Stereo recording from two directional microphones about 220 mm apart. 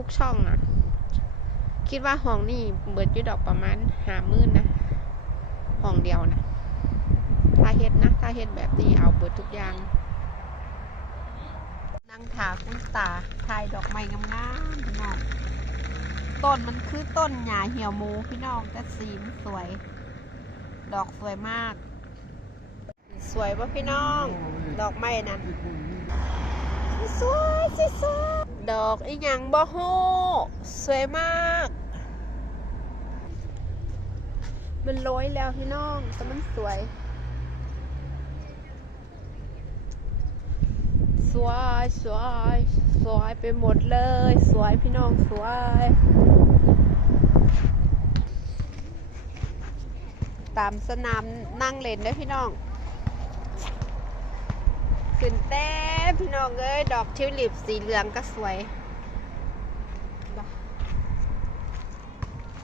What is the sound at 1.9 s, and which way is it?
Speech, centre (ahead or behind).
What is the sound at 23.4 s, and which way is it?
Speech, 5° left (ahead or behind).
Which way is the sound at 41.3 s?
5° right (ahead or behind).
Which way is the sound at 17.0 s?
10° left (ahead or behind).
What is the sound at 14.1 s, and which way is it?
Speech, 55° left (ahead or behind).